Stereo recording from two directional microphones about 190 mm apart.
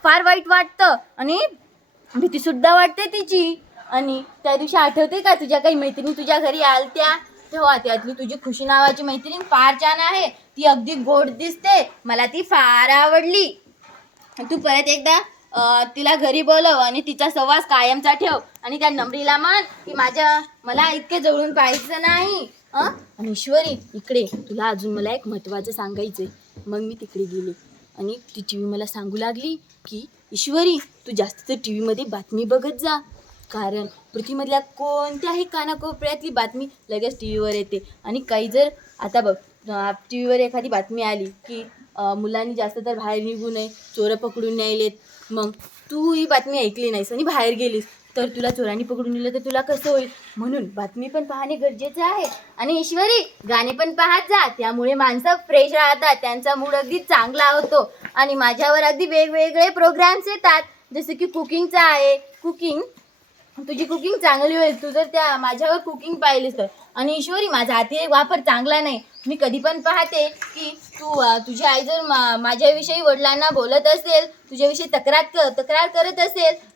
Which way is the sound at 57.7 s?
5° right (ahead or behind).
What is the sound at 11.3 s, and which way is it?
A woman's voice, 25° right (ahead or behind).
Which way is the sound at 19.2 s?
25° right (ahead or behind).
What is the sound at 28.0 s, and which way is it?
Speech, 5° left (ahead or behind).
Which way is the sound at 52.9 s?
5° left (ahead or behind).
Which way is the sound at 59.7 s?
20° right (ahead or behind).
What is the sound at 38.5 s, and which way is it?
A woman's voice, centre (ahead or behind).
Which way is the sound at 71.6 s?
15° left (ahead or behind).